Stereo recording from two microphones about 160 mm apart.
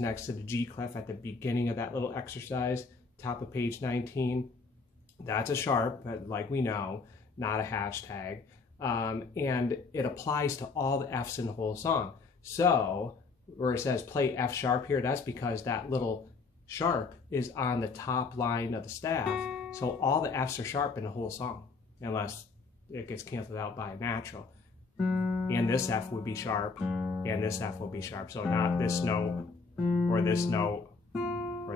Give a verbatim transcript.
next to the G clef at the beginning of that little exercise, top of page nineteen. That's a sharp, but like we know, not a hashtag. Um, and it applies to all the F's in the whole song. So where it says play F sharp here, that's because that little sharp is on the top line of the staff. So all the F's are sharp in the whole song, unless it gets canceled out by a natural. And this F would be sharp, and this F will be sharp. So not this note, or this note,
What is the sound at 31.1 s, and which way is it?
Guitar, 5° right (ahead or behind).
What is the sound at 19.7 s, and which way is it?
Speech, 20° left (ahead or behind).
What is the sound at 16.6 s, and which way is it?
Speech, 15° left (ahead or behind).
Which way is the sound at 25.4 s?
20° left (ahead or behind).